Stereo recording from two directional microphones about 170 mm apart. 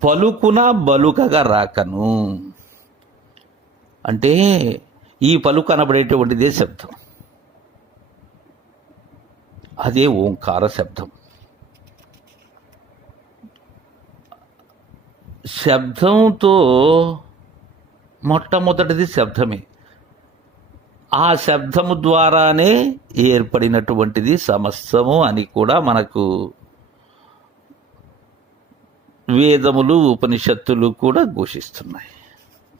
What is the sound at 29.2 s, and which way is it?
Speech, 40° right (ahead or behind).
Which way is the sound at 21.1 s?
40° right (ahead or behind).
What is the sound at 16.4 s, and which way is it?
Speech, 30° right (ahead or behind).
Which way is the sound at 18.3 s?
40° right (ahead or behind).